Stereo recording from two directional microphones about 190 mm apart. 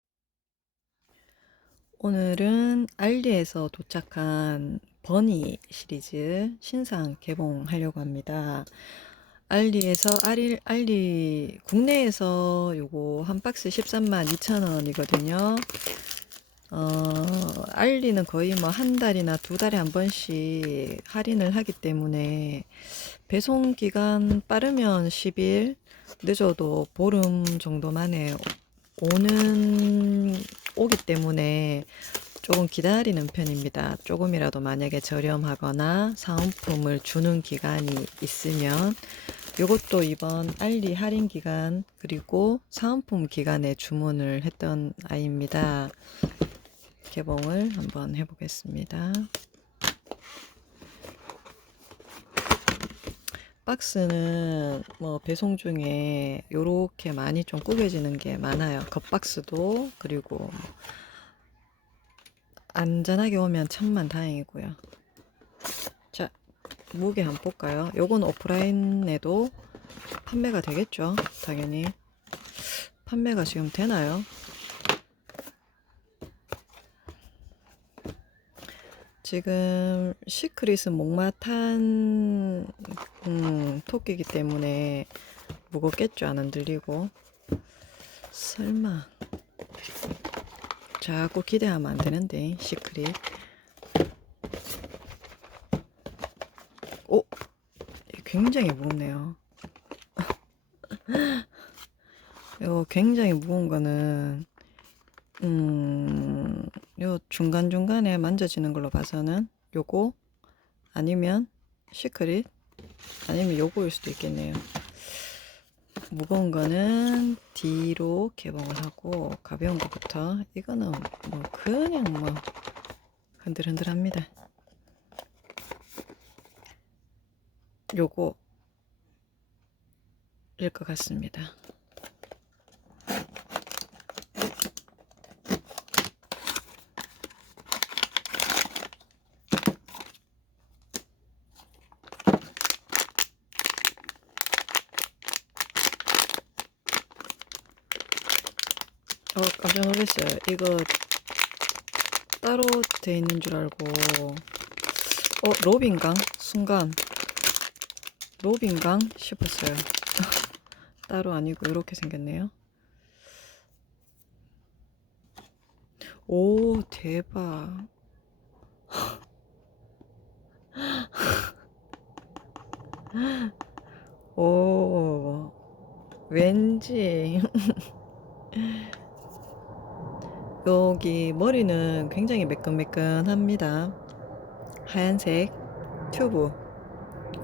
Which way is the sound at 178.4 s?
40° left (ahead or behind).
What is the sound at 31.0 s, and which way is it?
Speech, 50° left (ahead or behind).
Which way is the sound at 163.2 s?
40° left (ahead or behind).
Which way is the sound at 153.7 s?
20° left (ahead or behind).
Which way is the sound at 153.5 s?
40° left (ahead or behind).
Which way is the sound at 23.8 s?
45° left (ahead or behind).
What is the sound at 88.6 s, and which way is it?
Speech, 55° left (ahead or behind).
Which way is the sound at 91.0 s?
50° left (ahead or behind).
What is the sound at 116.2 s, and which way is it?
Speech, 50° left (ahead or behind).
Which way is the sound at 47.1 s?
50° left (ahead or behind).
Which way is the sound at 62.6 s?
40° left (ahead or behind).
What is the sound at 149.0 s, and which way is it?
Shuffling cards, 25° left (ahead or behind).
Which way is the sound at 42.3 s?
50° left (ahead or behind).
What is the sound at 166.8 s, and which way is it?
Speech, 45° left (ahead or behind).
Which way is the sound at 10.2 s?
45° left (ahead or behind).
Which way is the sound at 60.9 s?
45° left (ahead or behind).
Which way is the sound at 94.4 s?
10° right (ahead or behind).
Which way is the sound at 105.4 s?
45° left (ahead or behind).